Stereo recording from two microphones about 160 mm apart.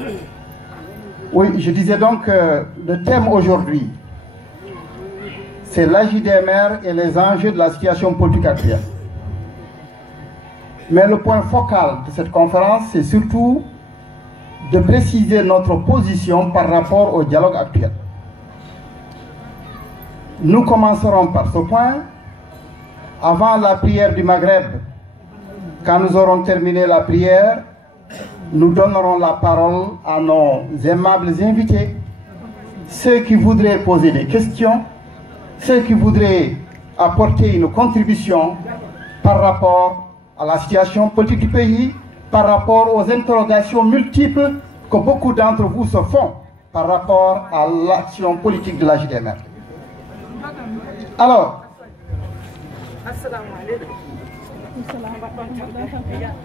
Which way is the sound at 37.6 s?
40° left (ahead or behind).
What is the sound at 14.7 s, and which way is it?
A man's voice, 40° left (ahead or behind).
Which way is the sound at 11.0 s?
40° left (ahead or behind).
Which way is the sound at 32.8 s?
40° left (ahead or behind).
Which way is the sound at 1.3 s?
40° left (ahead or behind).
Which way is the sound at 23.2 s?
40° left (ahead or behind).